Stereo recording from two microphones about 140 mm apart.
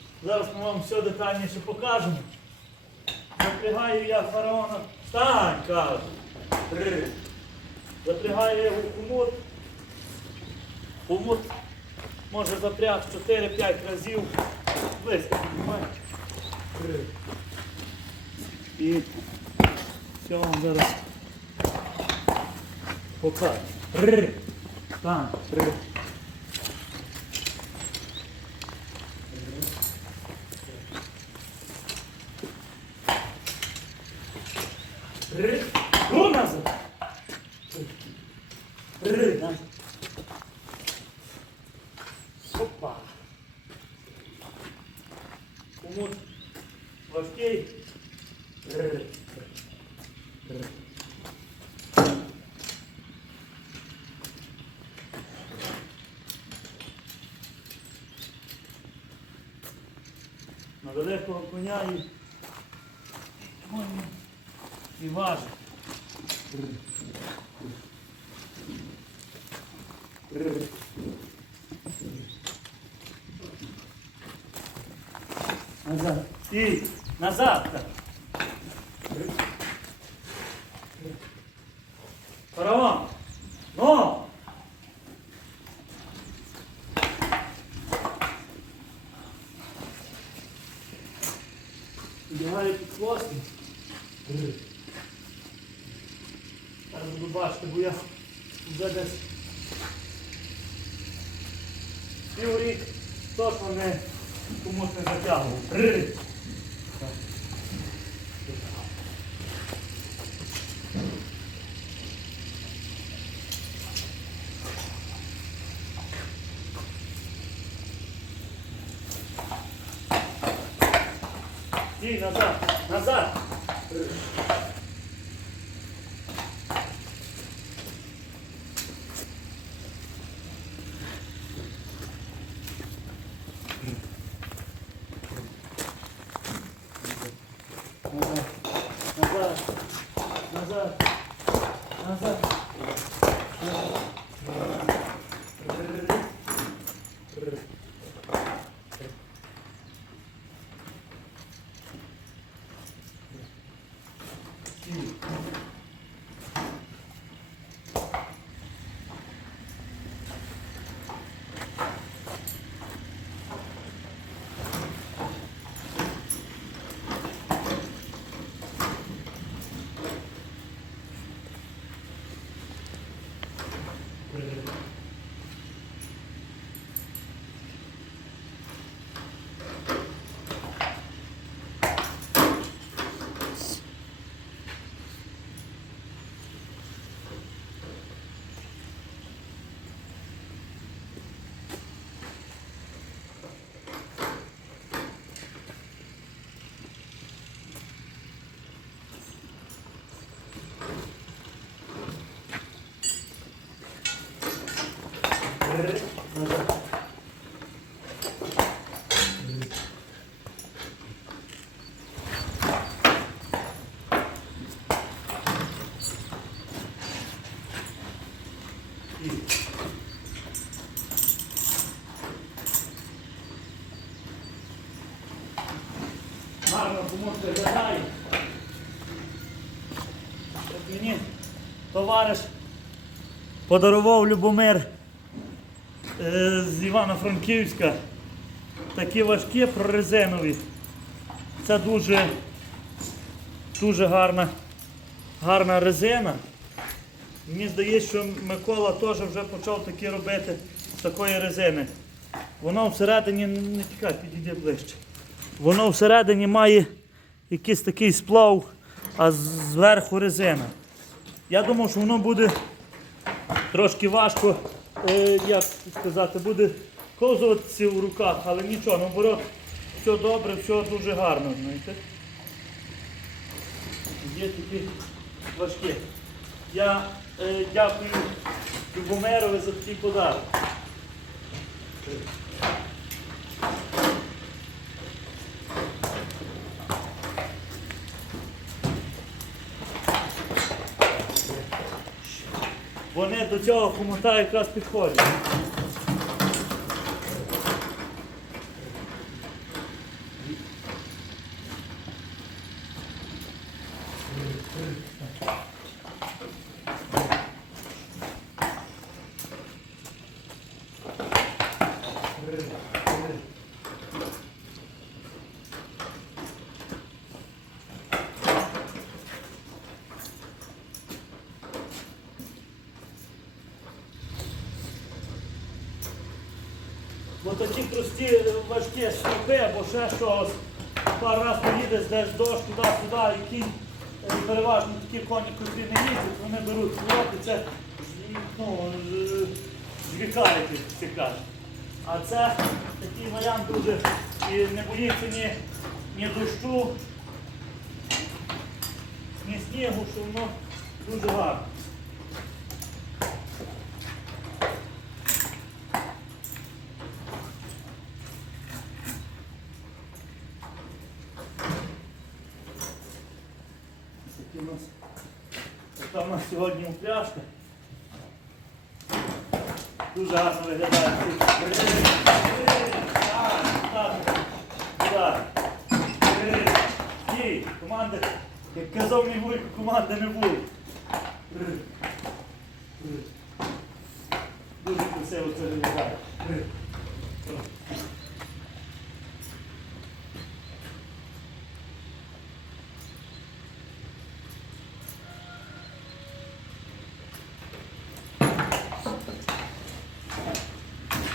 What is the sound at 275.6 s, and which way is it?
Speech, centre (ahead or behind).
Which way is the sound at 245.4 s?
5° right (ahead or behind).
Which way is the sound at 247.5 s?
Centre (ahead or behind).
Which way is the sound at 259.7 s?
15° left (ahead or behind).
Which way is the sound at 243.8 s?
10° left (ahead or behind).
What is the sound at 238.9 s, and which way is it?
Speech, 15° left (ahead or behind).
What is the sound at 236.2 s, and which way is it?
Speech, 5° left (ahead or behind).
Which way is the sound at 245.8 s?
10° left (ahead or behind).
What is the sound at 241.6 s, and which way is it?
Speech, 10° left (ahead or behind).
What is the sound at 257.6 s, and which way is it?
Speech, 15° left (ahead or behind).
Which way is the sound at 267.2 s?
10° left (ahead or behind).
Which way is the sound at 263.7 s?
20° left (ahead or behind).